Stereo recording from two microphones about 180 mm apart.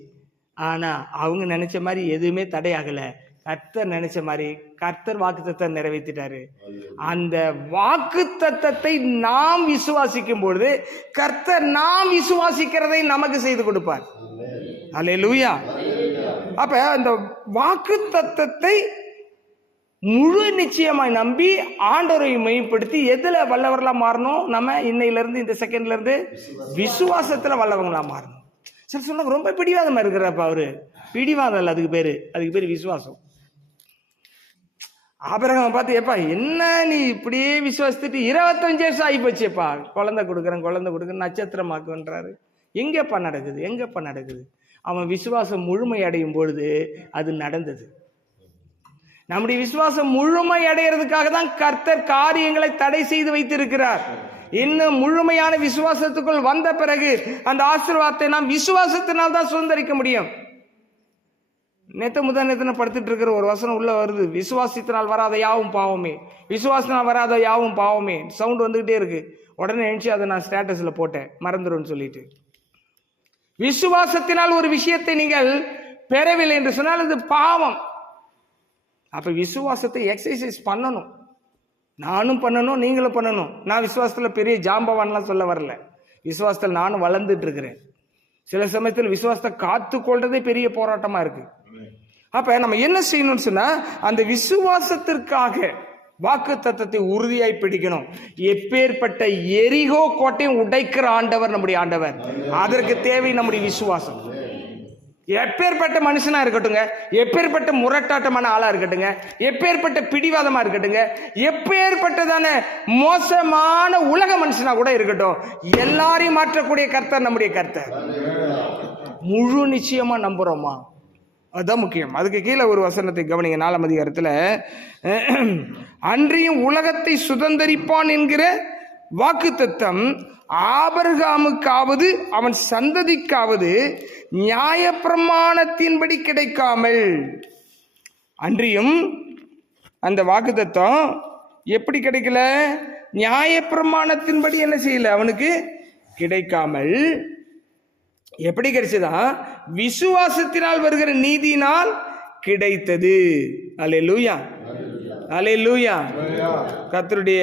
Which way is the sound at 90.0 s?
10° right (ahead or behind).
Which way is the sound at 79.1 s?
10° right (ahead or behind).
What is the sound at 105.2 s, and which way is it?
A man's voice, 15° right (ahead or behind).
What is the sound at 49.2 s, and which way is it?
A man's voice, 10° right (ahead or behind).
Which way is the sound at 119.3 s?
10° right (ahead or behind).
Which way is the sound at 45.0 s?
10° right (ahead or behind).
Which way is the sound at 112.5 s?
10° right (ahead or behind).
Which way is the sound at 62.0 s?
10° right (ahead or behind).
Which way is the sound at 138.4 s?
10° right (ahead or behind).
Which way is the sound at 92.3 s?
10° right (ahead or behind).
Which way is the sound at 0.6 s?
10° right (ahead or behind).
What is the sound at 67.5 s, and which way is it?
A man's voice, 5° right (ahead or behind).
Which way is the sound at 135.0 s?
5° right (ahead or behind).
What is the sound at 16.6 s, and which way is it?
A man's voice, 15° right (ahead or behind).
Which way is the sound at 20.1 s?
5° right (ahead or behind).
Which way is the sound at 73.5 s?
10° right (ahead or behind).